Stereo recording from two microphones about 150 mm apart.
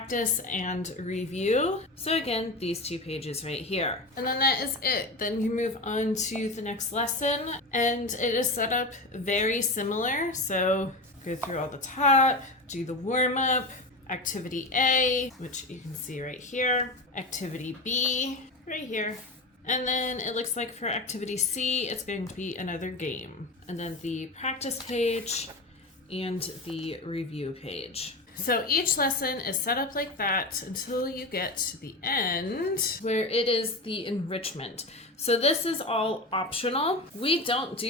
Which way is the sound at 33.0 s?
45° left (ahead or behind).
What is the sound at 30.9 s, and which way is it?
A woman's voice, 85° left.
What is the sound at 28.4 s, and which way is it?
A woman's voice, 75° left (ahead or behind).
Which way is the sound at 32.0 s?
80° left.